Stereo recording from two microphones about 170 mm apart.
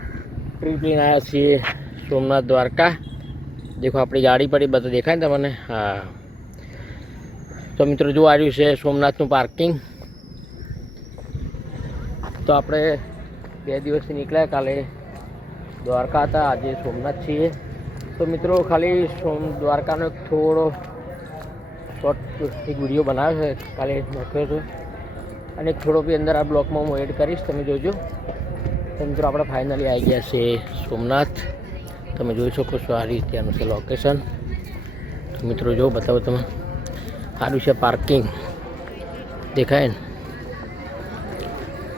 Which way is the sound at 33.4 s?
20° right (ahead or behind).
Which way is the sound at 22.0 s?
10° left (ahead or behind).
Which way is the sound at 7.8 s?
5° right (ahead or behind).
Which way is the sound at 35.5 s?
5° right (ahead or behind).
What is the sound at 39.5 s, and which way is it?
Speech, centre (ahead or behind).